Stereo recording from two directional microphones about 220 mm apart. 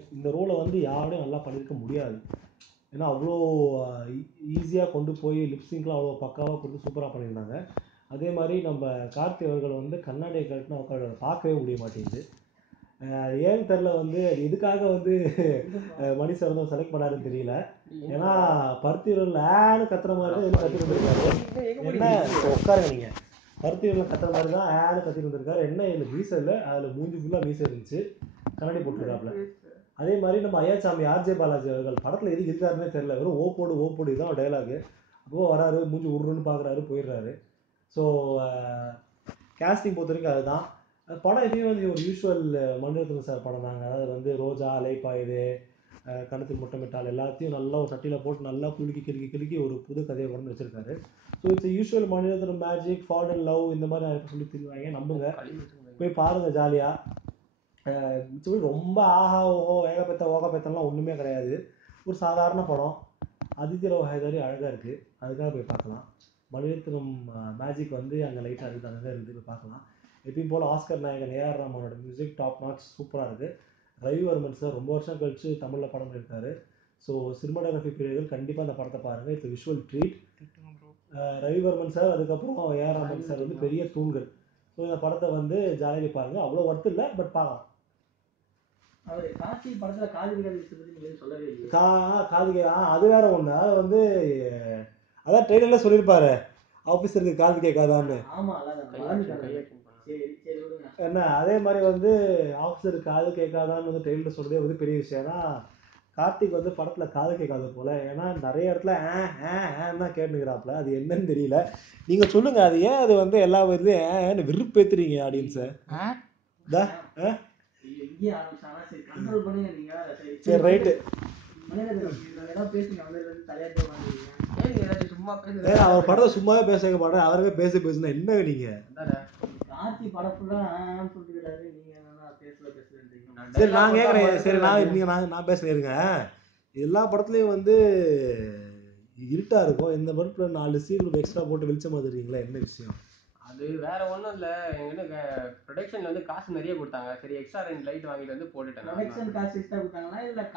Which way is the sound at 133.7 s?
10° left (ahead or behind).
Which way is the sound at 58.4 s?
45° left (ahead or behind).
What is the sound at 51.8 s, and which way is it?
Speech, 40° left (ahead or behind).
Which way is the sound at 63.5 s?
45° left (ahead or behind).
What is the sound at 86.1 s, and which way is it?
Speech, 40° left (ahead or behind).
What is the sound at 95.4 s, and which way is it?
Speech, 30° left (ahead or behind).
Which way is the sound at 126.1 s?
15° left (ahead or behind).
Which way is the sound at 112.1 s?
5° left (ahead or behind).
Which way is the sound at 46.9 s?
45° left (ahead or behind).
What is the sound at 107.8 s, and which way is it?
Speech, 40° left (ahead or behind).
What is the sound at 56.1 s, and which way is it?
Speech, 35° left (ahead or behind).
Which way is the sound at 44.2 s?
40° left (ahead or behind).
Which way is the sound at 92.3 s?
40° left (ahead or behind).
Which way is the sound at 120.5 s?
5° left (ahead or behind).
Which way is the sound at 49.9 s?
10° left (ahead or behind).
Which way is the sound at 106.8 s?
40° left (ahead or behind).